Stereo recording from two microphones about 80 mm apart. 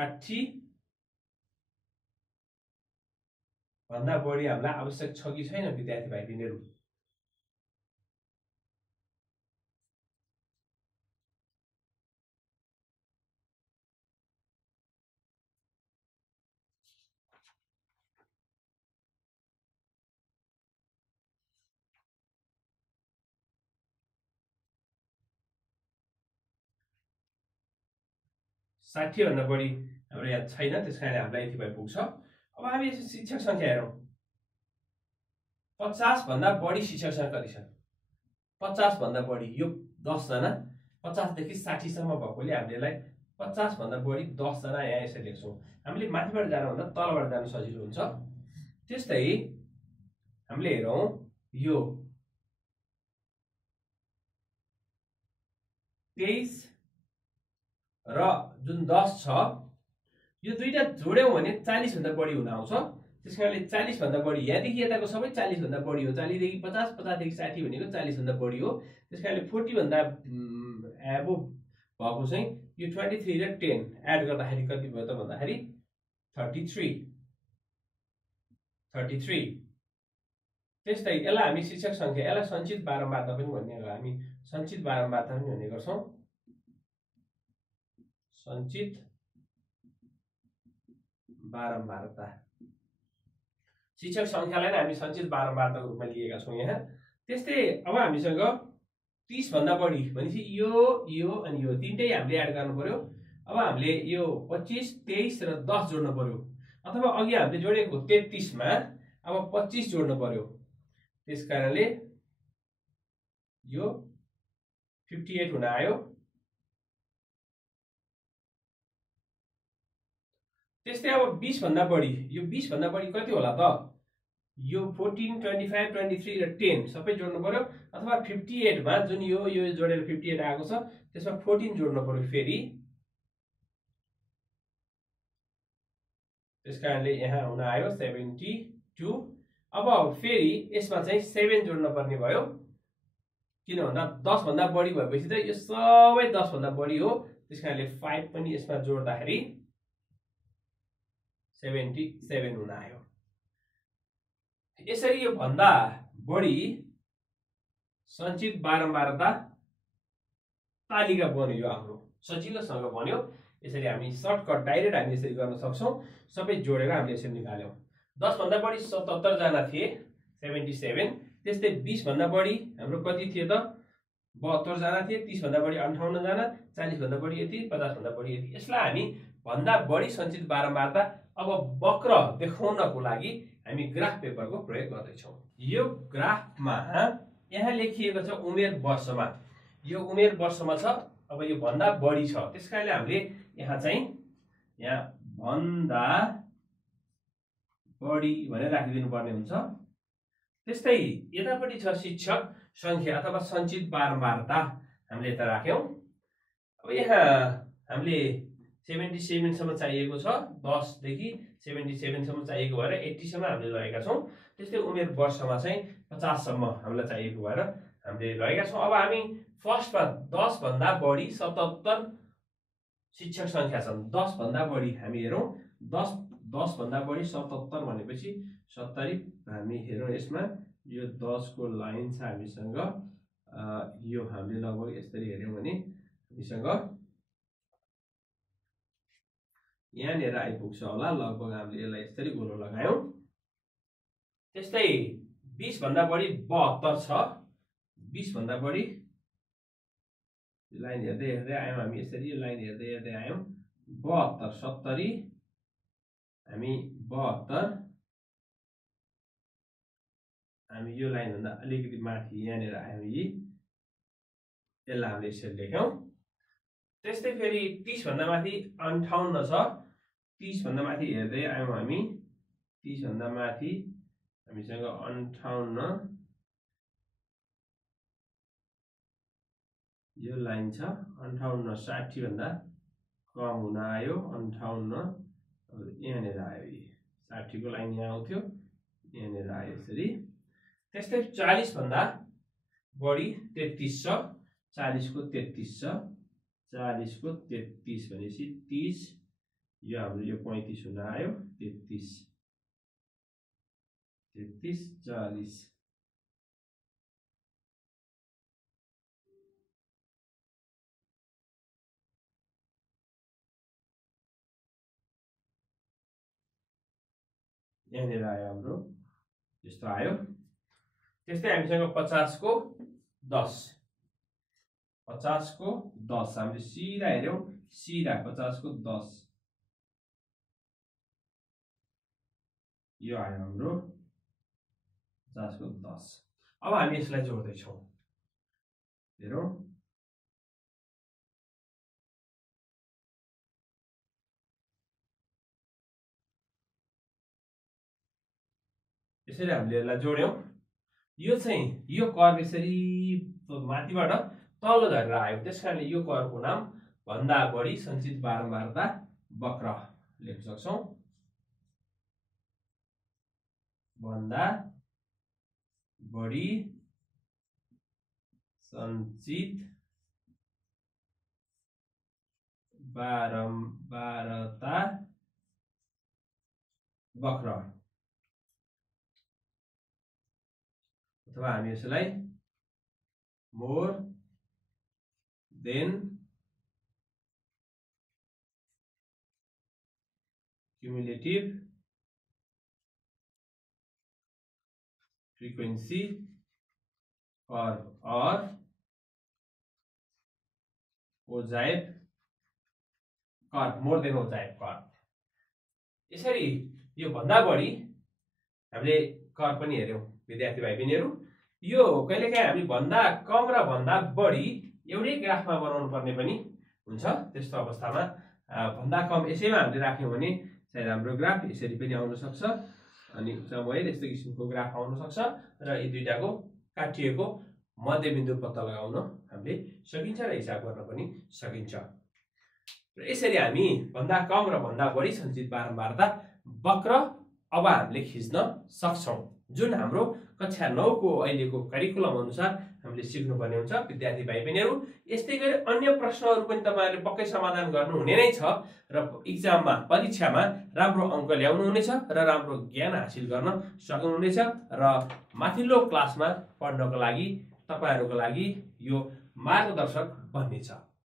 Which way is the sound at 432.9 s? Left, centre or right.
Centre.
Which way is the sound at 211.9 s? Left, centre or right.
Centre.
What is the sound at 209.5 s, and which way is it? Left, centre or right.
Speech, centre.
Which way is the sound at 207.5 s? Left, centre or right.
Centre.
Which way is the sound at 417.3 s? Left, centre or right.
Centre.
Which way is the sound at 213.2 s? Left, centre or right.
Centre.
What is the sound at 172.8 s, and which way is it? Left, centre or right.
Speech, centre.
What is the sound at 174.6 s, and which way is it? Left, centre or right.
A man's voice, centre.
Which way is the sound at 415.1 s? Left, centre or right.
Centre.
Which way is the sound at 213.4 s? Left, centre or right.
Centre.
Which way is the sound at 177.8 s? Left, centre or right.
Centre.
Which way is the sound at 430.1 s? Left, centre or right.
Centre.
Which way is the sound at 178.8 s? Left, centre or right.
Centre.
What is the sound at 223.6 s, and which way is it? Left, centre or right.
Speech, centre.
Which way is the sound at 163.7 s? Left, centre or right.
Centre.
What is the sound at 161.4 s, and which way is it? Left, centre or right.
Speech, centre.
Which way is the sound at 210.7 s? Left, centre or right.
Centre.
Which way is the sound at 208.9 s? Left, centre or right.
Centre.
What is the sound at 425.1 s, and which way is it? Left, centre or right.
Speech, centre.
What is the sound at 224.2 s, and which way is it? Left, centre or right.
Speech, centre.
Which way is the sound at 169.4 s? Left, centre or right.
Centre.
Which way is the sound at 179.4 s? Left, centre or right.
Centre.